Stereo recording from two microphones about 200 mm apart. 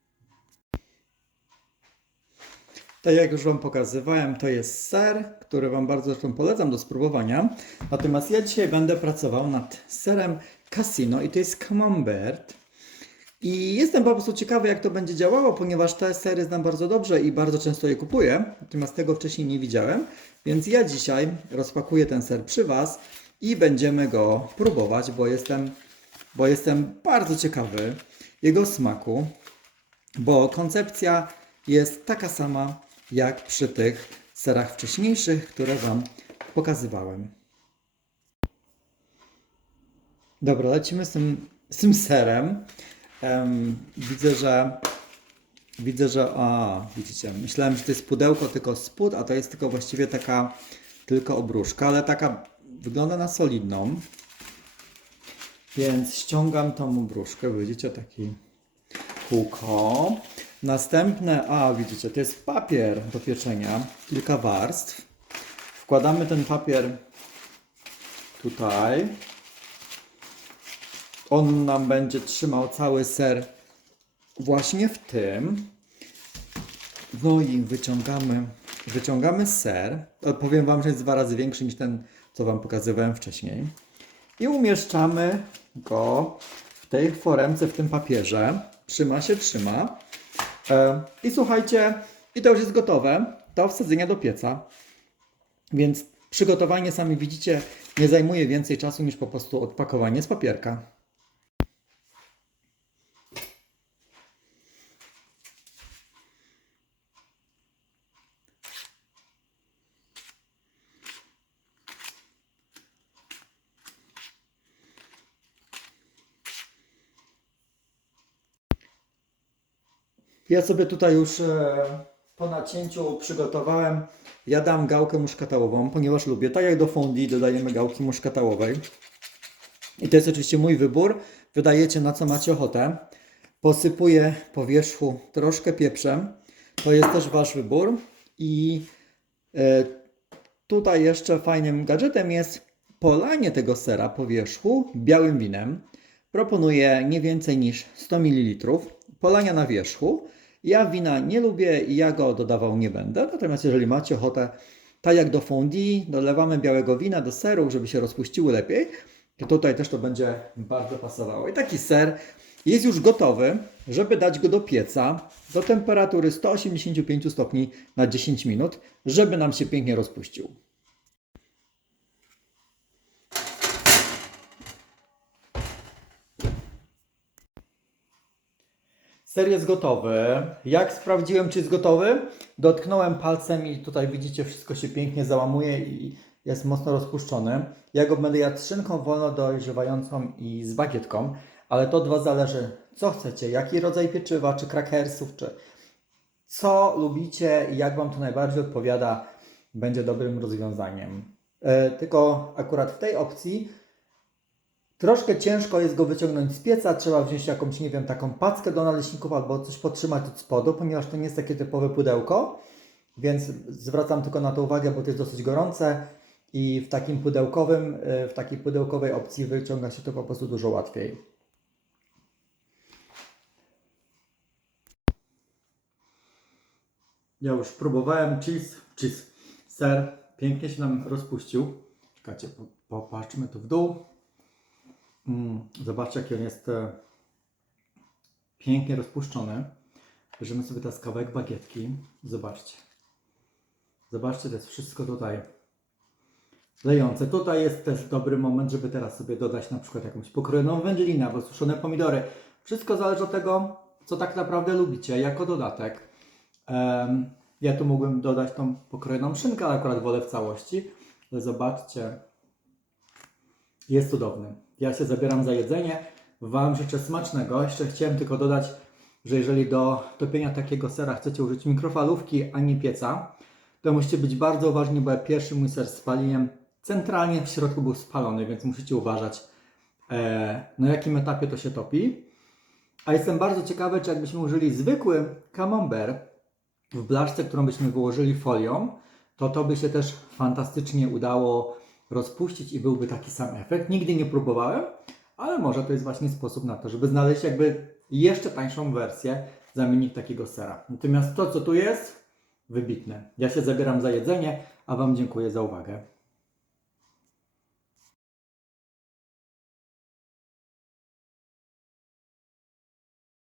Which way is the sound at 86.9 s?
20° right (ahead or behind).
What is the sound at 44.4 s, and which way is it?
Speech, 55° right (ahead or behind).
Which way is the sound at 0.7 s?
Centre (ahead or behind).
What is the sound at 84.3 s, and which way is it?
Speech, 35° right (ahead or behind).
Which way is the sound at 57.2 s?
55° right (ahead or behind).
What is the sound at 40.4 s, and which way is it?
Speech, 45° right (ahead or behind).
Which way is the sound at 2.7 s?
50° right (ahead or behind).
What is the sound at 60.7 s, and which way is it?
Speech, 50° right (ahead or behind).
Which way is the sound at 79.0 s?
50° right (ahead or behind).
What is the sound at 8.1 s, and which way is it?
Speech, 35° right (ahead or behind).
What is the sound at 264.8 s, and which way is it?
Speech, 10° left (ahead or behind).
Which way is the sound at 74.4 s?
55° right (ahead or behind).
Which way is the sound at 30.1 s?
55° right (ahead or behind).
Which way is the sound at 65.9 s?
30° right (ahead or behind).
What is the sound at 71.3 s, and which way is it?
Speech, 30° right (ahead or behind).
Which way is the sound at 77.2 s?
40° right (ahead or behind).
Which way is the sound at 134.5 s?
50° right (ahead or behind).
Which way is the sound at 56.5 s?
35° right (ahead or behind).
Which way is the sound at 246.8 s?
10° left (ahead or behind).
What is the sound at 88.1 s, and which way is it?
Speech, 55° right (ahead or behind).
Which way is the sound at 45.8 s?
50° right (ahead or behind).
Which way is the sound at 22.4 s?
55° right (ahead or behind).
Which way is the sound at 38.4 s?
Centre (ahead or behind).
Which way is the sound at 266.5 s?
10° left (ahead or behind).